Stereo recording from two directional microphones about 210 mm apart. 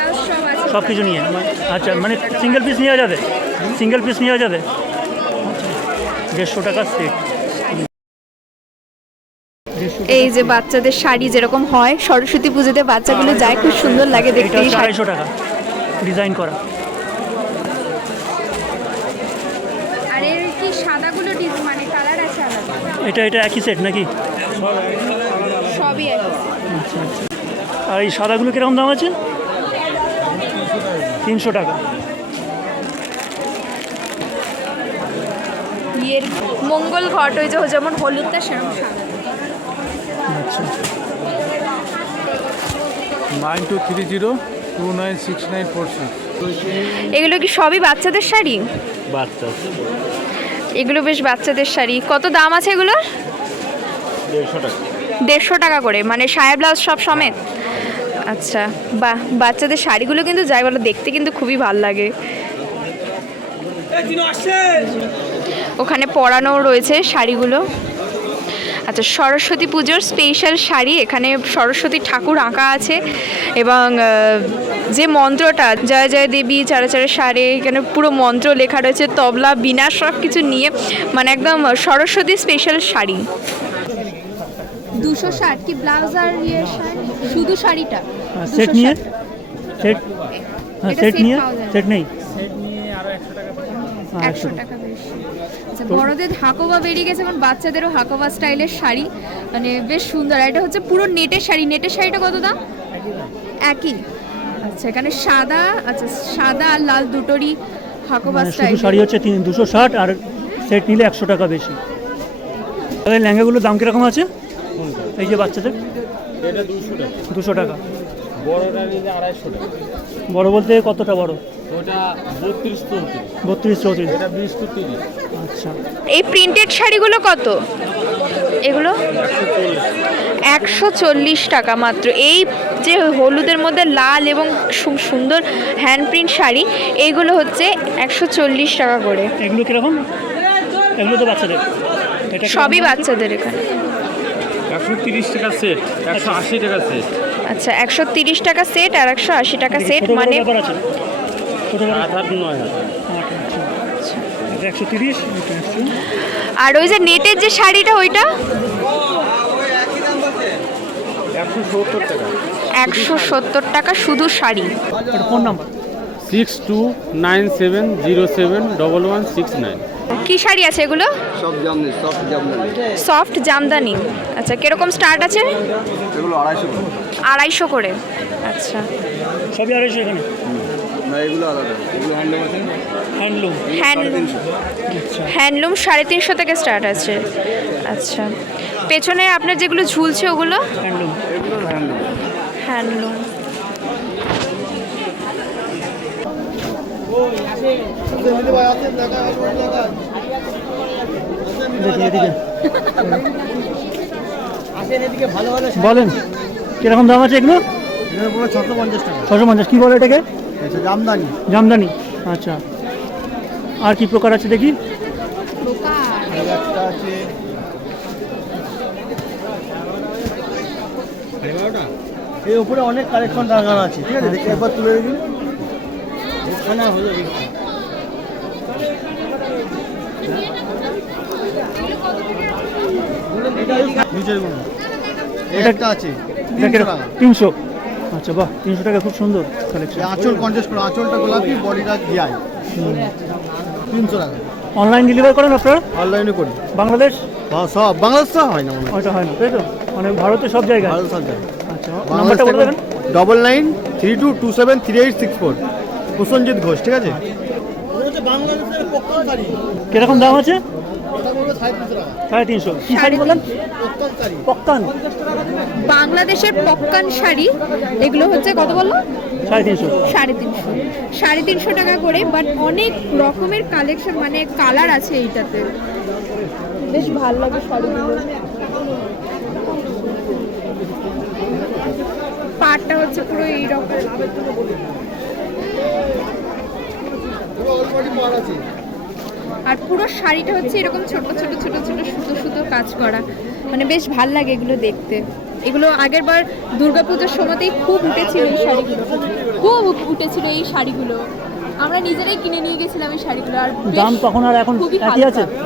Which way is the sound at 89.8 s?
5° left (ahead or behind).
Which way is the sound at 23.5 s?
5° right (ahead or behind).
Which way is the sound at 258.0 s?
45° right (ahead or behind).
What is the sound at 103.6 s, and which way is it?
A woman's voice, 55° right (ahead or behind).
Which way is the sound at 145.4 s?
Centre (ahead or behind).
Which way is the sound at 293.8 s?
40° left (ahead or behind).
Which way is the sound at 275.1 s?
70° left (ahead or behind).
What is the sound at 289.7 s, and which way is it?
A woman's voice, 55° left (ahead or behind).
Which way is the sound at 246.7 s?
10° right (ahead or behind).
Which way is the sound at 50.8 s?
Centre (ahead or behind).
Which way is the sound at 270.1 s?
35° left (ahead or behind).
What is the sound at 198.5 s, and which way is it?
Speech, 40° right (ahead or behind).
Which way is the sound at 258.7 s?
45° right (ahead or behind).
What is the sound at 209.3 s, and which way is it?
Speech, centre (ahead or behind).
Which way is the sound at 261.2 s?
40° right (ahead or behind).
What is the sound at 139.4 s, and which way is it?
Speech, 40° left (ahead or behind).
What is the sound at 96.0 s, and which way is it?
A woman's voice, 50° right (ahead or behind).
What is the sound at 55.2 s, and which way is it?
A woman's voice, 10° right (ahead or behind).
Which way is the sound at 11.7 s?
15° right (ahead or behind).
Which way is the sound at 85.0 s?
40° right (ahead or behind).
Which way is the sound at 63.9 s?
50° left (ahead or behind).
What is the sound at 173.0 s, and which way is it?
A woman's voice, 5° right (ahead or behind).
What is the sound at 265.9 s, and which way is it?
A woman's voice, 50° left (ahead or behind).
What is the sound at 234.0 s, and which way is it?
Speech, centre (ahead or behind).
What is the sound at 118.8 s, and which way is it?
Speech, 35° left (ahead or behind).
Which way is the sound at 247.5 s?
5° left (ahead or behind).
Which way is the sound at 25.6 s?
35° right (ahead or behind).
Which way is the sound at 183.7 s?
5° right (ahead or behind).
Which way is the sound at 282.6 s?
55° left (ahead or behind).